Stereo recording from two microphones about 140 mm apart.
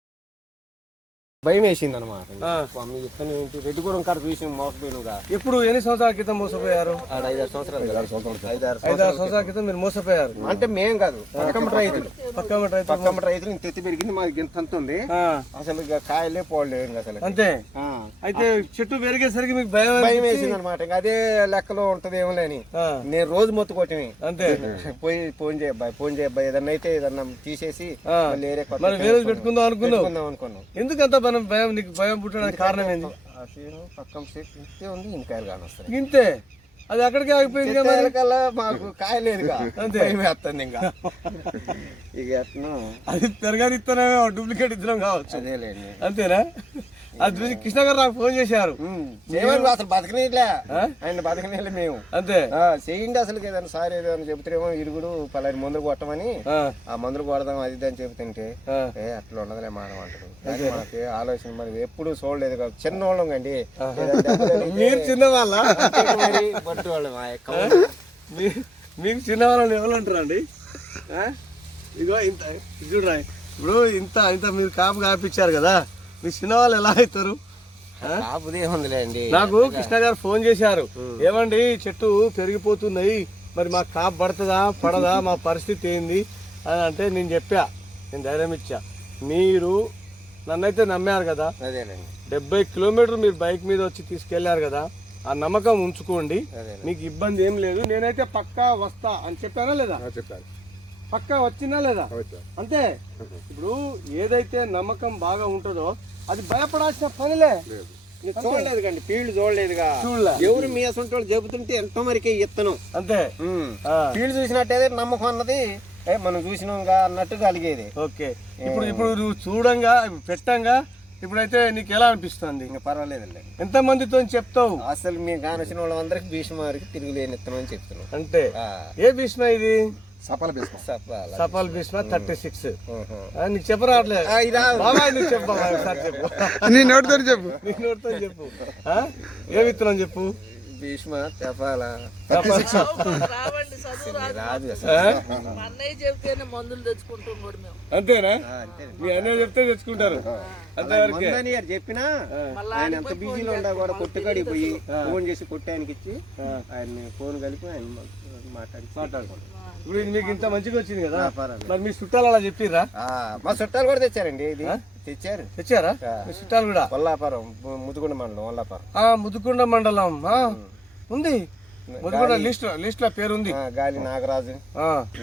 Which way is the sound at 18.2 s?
40° right (ahead or behind).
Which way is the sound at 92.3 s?
5° left (ahead or behind).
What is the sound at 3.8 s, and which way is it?
Speech, 15° right (ahead or behind).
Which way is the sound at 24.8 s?
15° right (ahead or behind).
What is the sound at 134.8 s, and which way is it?
Speech, 10° left (ahead or behind).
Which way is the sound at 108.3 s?
45° right (ahead or behind).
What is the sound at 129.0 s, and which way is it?
Speech, 20° left (ahead or behind).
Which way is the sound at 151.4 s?
25° right (ahead or behind).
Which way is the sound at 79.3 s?
10° left (ahead or behind).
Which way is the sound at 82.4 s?
30° left (ahead or behind).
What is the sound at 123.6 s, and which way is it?
Speech, 10° left (ahead or behind).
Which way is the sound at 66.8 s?
5° right (ahead or behind).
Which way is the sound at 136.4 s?
10° left (ahead or behind).